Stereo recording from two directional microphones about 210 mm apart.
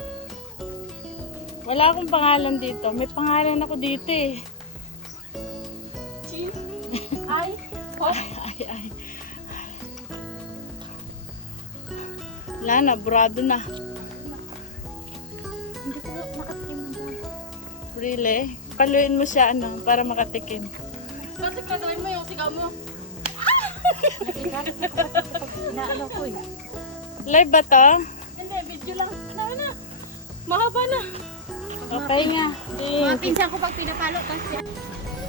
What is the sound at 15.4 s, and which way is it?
Music, centre (ahead or behind).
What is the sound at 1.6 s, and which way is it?
Speech, 30° left (ahead or behind).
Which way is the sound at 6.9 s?
30° left (ahead or behind).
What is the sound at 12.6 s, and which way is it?
Speech, 40° left (ahead or behind).